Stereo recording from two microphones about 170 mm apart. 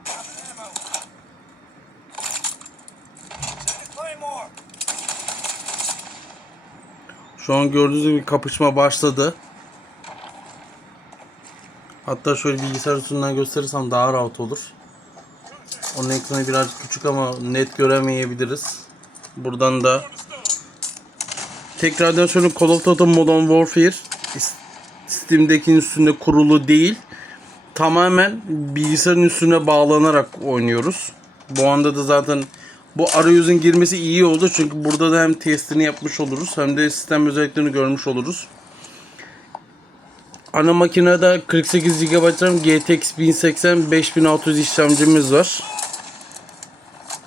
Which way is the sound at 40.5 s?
5° right (ahead or behind).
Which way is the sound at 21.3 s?
Centre (ahead or behind).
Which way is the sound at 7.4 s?
15° left (ahead or behind).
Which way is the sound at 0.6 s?
Centre (ahead or behind).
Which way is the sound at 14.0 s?
10° left (ahead or behind).